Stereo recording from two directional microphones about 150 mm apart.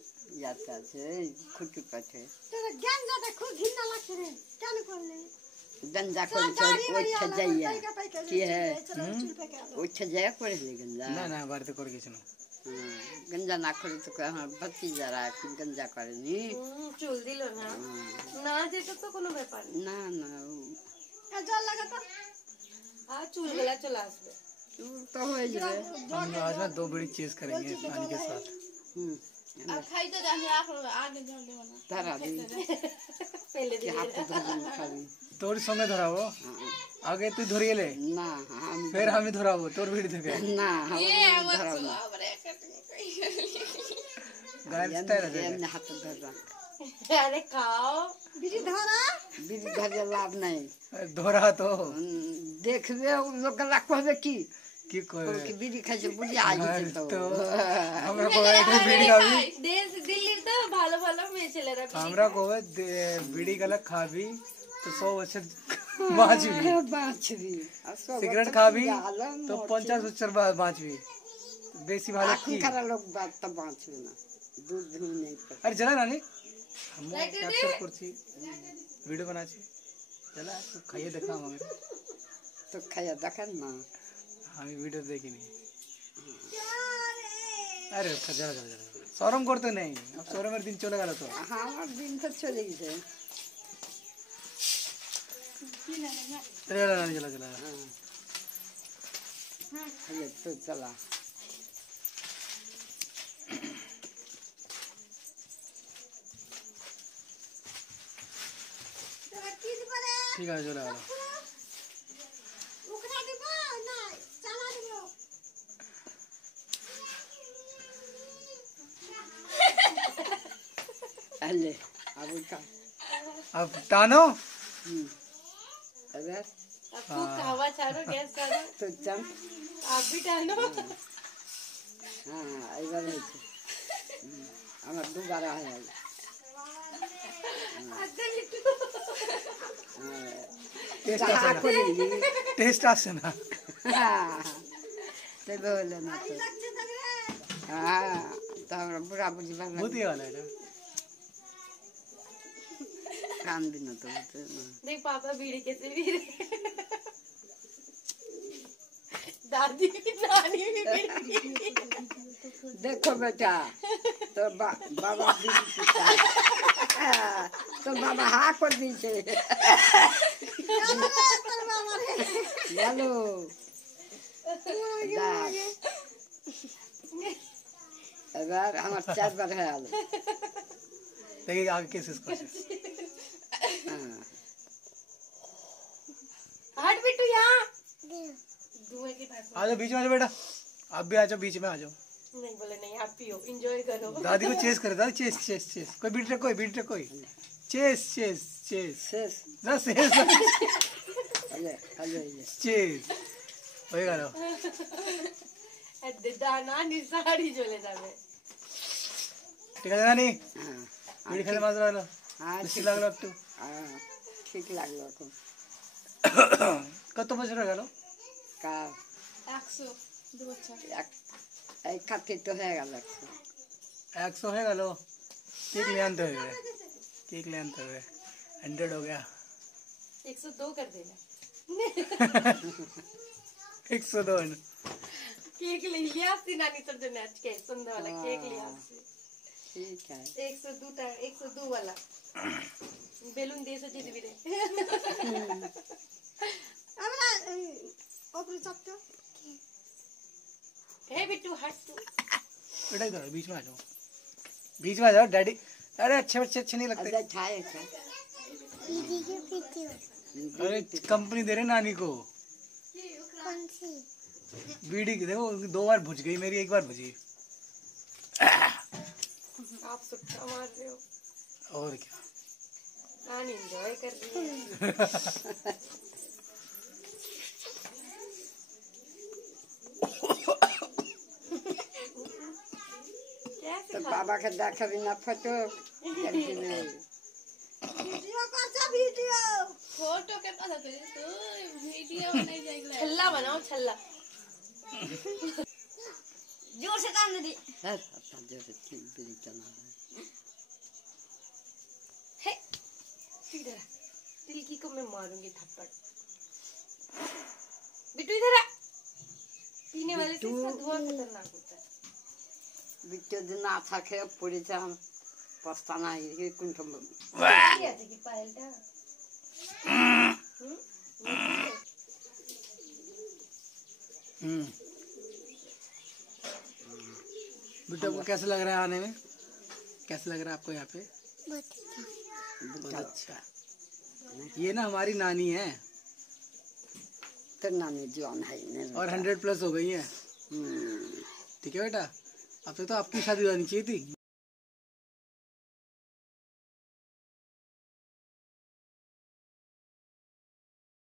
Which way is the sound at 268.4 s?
20° left (ahead or behind).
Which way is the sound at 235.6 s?
35° left (ahead or behind).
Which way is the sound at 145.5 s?
25° right (ahead or behind).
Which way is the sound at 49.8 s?
25° right (ahead or behind).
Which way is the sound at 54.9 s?
5° left (ahead or behind).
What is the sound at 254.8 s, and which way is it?
Speech, 15° left (ahead or behind).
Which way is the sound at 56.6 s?
5° left (ahead or behind).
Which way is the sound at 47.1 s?
35° left (ahead or behind).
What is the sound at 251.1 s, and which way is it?
Speech, 45° left (ahead or behind).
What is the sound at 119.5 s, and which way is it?
Laughter, 45° left (ahead or behind).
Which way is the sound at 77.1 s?
25° left (ahead or behind).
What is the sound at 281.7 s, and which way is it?
Laughter, 20° left (ahead or behind).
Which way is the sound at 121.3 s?
20° right (ahead or behind).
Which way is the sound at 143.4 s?
30° right (ahead or behind).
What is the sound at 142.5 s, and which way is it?
Speech, 10° left (ahead or behind).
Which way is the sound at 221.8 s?
30° right (ahead or behind).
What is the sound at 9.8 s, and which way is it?
Speech, 35° right (ahead or behind).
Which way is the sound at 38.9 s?
Centre (ahead or behind).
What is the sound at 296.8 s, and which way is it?
Speech, 45° left (ahead or behind).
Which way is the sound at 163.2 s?
20° right (ahead or behind).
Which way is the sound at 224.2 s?
5° left (ahead or behind).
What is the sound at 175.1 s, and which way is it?
Speech, 30° right (ahead or behind).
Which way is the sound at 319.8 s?
10° left (ahead or behind).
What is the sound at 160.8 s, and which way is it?
Speech, 25° right (ahead or behind).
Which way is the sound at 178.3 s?
30° right (ahead or behind).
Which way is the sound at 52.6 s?
25° right (ahead or behind).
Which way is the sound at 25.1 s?
30° right (ahead or behind).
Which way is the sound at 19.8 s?
30° right (ahead or behind).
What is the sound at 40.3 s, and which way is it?
Speech, 30° right (ahead or behind).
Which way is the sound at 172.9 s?
30° right (ahead or behind).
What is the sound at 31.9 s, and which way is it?
Speech, 30° right (ahead or behind).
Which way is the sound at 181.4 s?
10° left (ahead or behind).